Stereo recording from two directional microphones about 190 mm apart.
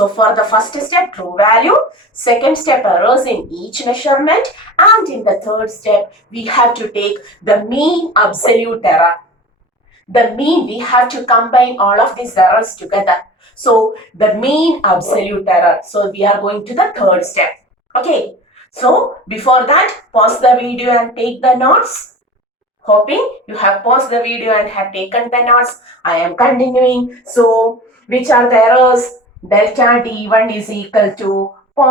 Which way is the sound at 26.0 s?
15° left (ahead or behind).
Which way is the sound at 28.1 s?
15° left (ahead or behind).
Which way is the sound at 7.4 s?
25° left (ahead or behind).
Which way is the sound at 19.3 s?
30° left (ahead or behind).